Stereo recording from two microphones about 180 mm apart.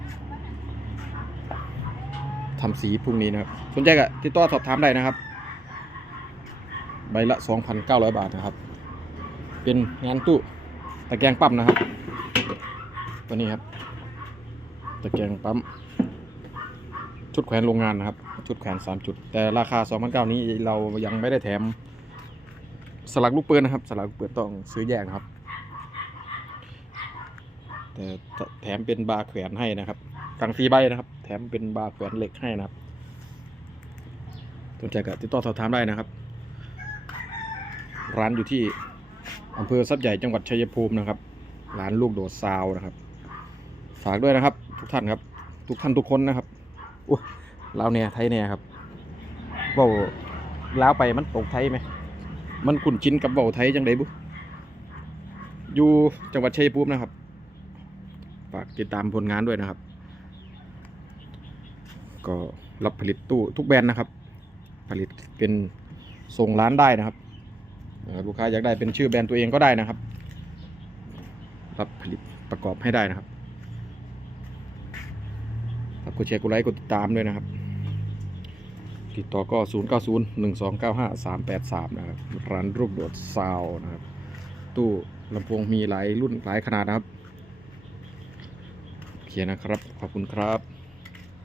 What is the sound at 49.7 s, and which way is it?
Speech, 15° left (ahead or behind).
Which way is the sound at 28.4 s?
Centre (ahead or behind).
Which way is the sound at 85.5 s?
25° right (ahead or behind).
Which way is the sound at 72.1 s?
10° right (ahead or behind).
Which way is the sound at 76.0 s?
10° right (ahead or behind).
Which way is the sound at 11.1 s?
10° right (ahead or behind).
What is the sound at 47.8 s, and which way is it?
Speech, centre (ahead or behind).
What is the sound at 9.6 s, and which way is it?
Speech, 30° right (ahead or behind).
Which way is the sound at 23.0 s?
Centre (ahead or behind).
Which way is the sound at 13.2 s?
10° right (ahead or behind).